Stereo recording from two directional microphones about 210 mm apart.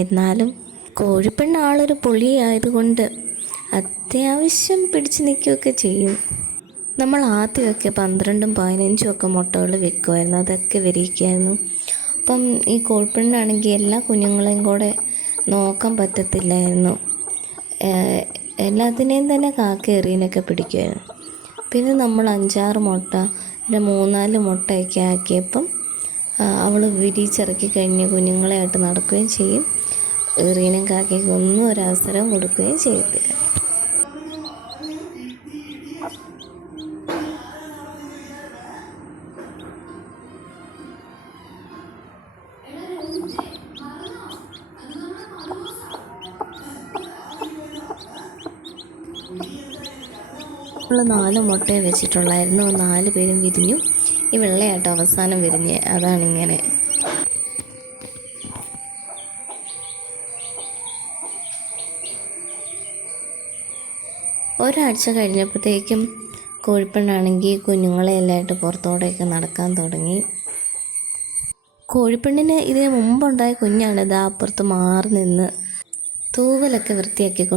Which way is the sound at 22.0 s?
30° right (ahead or behind).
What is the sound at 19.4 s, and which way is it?
Speech, 35° right (ahead or behind).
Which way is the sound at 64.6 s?
40° right (ahead or behind).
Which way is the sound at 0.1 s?
45° right (ahead or behind).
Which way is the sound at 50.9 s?
50° right (ahead or behind).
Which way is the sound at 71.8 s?
45° right (ahead or behind).